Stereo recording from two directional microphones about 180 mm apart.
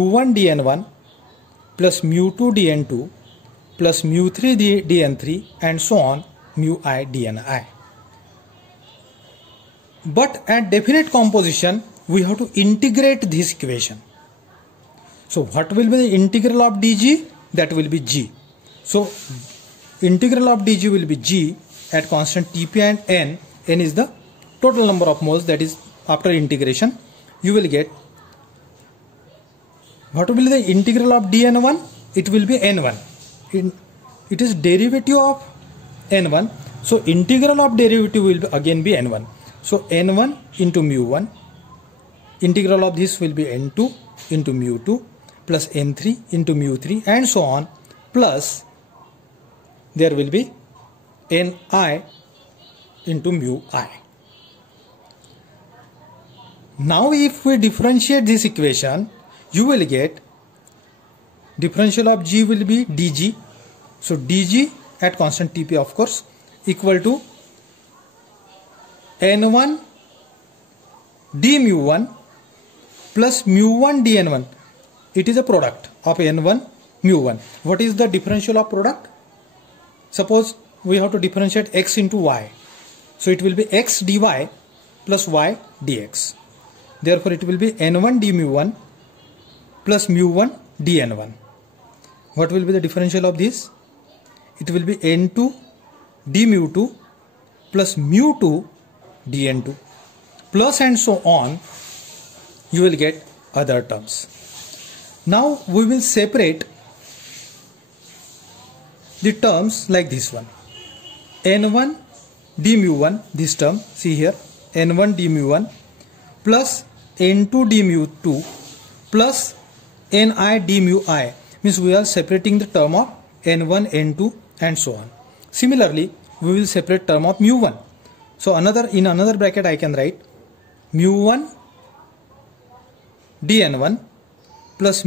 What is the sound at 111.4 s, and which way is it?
Speech, 60° left (ahead or behind).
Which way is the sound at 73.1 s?
55° left (ahead or behind).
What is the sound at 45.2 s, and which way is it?
Speech, 50° left (ahead or behind).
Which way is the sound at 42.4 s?
50° left (ahead or behind).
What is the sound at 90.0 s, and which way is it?
Speech, 55° left (ahead or behind).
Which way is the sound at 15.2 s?
50° left (ahead or behind).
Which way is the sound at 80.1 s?
55° left (ahead or behind).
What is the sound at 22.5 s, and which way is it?
A man's voice, 55° left (ahead or behind).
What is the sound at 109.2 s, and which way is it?
Speech, 60° left (ahead or behind).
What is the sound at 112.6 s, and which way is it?
Speech, 60° left (ahead or behind).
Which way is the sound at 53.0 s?
55° left (ahead or behind).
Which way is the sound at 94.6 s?
55° left (ahead or behind).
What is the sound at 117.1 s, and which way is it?
Speech, 60° left (ahead or behind).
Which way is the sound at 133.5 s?
60° left (ahead or behind).